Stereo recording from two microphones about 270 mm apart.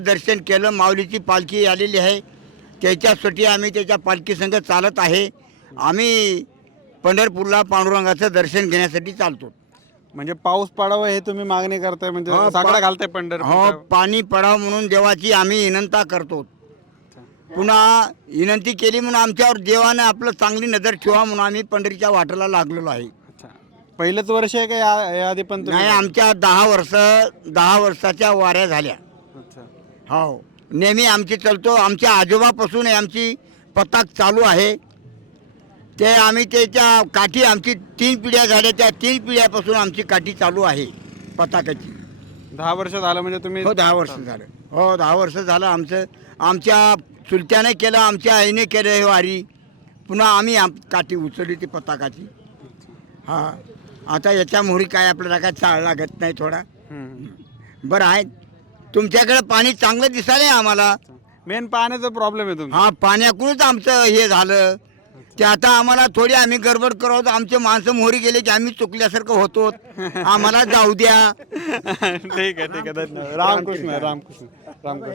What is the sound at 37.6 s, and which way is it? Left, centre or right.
Speech, right.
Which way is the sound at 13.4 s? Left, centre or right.
Right.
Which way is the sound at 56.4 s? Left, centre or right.
Right.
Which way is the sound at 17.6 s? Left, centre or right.
Right.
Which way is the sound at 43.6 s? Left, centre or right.
Right.